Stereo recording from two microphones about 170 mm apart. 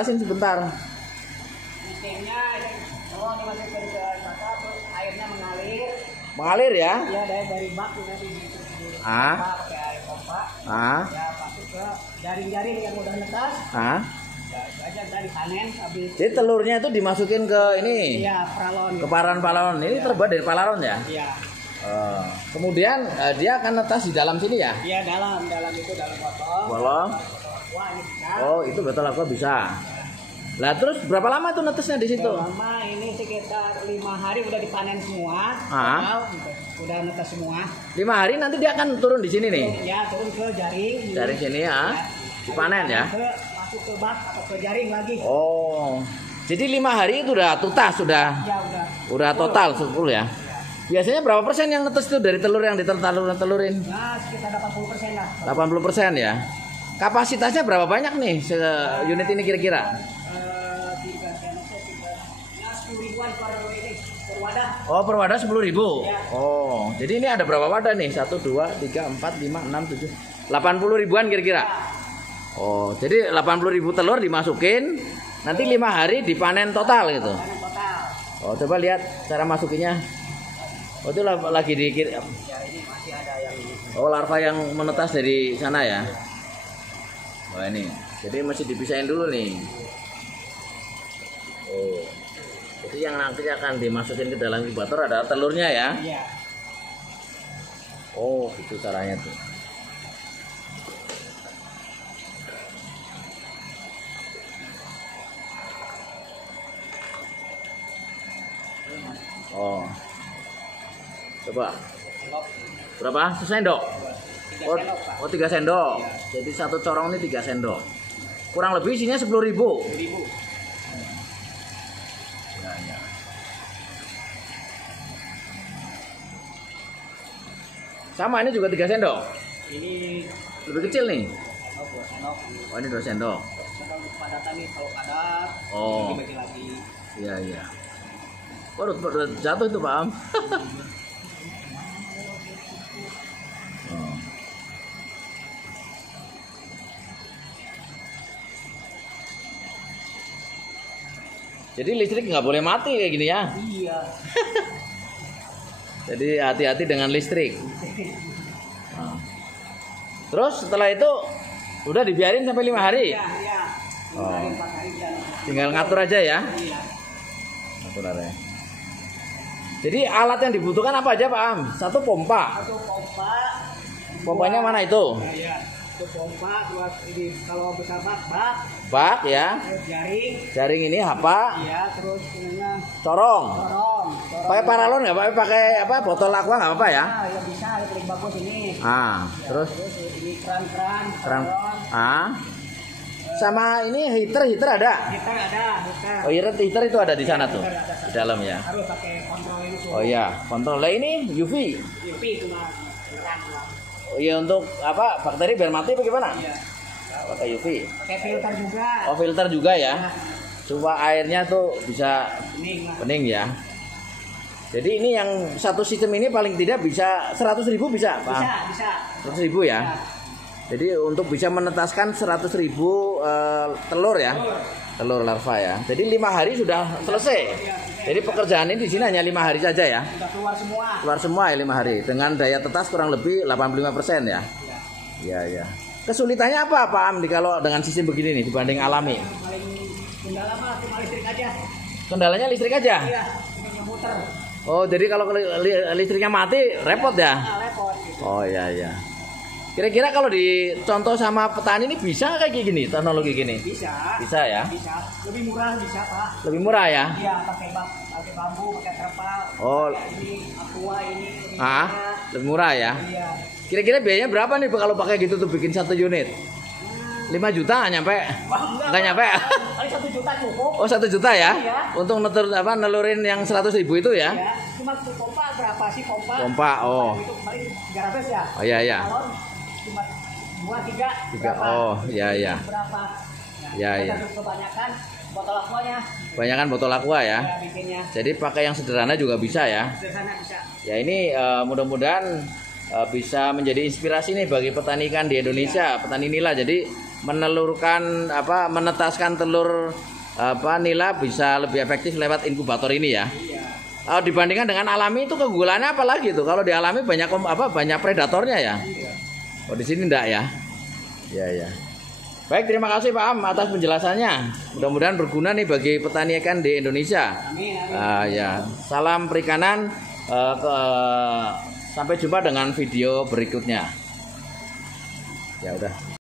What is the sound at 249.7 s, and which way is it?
A man's voice, 10° right (ahead or behind).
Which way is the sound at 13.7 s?
15° left (ahead or behind).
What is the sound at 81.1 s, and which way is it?
Speech, 10° left (ahead or behind).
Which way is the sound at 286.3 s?
Centre (ahead or behind).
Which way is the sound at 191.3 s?
15° left (ahead or behind).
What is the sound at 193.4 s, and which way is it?
A woman's voice, 20° left (ahead or behind).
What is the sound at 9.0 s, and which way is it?
A man's voice, 15° left (ahead or behind).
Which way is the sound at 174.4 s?
10° left (ahead or behind).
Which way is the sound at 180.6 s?
15° left (ahead or behind).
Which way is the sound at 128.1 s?
5° right (ahead or behind).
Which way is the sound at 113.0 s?
5° right (ahead or behind).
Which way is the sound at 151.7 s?
5° left (ahead or behind).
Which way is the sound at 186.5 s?
15° left (ahead or behind).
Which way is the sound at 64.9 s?
5° left (ahead or behind).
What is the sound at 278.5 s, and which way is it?
A man's voice, 5° right (ahead or behind).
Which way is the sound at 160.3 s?
5° left (ahead or behind).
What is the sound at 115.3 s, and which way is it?
A man's voice, 5° right (ahead or behind).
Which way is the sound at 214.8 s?
10° left (ahead or behind).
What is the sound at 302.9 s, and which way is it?
A man's voice, centre (ahead or behind).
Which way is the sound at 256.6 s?
10° left (ahead or behind).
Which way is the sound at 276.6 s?
Centre (ahead or behind).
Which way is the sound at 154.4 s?
Centre (ahead or behind).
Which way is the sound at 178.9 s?
10° left (ahead or behind).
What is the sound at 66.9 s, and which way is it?
Speech, centre (ahead or behind).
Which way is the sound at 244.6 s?
5° right (ahead or behind).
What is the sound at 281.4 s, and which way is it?
Speech, centre (ahead or behind).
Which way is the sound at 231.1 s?
15° left (ahead or behind).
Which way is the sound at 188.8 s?
20° left (ahead or behind).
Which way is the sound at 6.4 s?
15° left (ahead or behind).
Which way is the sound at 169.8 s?
10° left (ahead or behind).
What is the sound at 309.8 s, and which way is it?
A man's voice, centre (ahead or behind).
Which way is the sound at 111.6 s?
5° right (ahead or behind).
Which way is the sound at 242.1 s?
5° left (ahead or behind).